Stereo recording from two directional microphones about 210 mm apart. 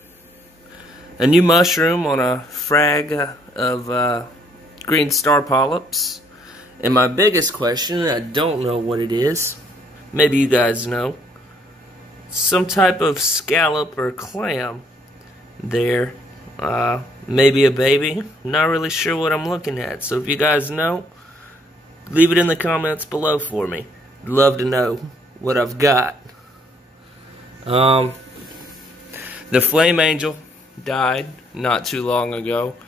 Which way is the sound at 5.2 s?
15° left (ahead or behind).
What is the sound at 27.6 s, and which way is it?
Speech, 25° right (ahead or behind).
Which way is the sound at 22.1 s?
5° right (ahead or behind).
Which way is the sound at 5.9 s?
Centre (ahead or behind).